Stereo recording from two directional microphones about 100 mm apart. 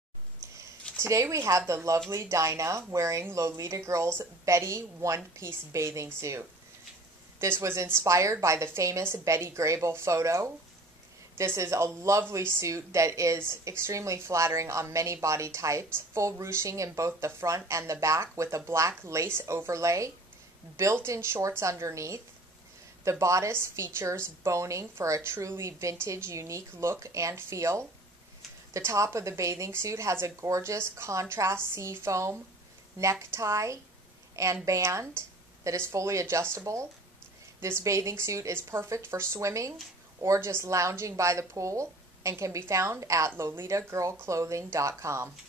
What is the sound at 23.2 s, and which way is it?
A woman's voice, 30° right (ahead or behind).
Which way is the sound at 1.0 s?
30° right (ahead or behind).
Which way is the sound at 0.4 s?
25° right (ahead or behind).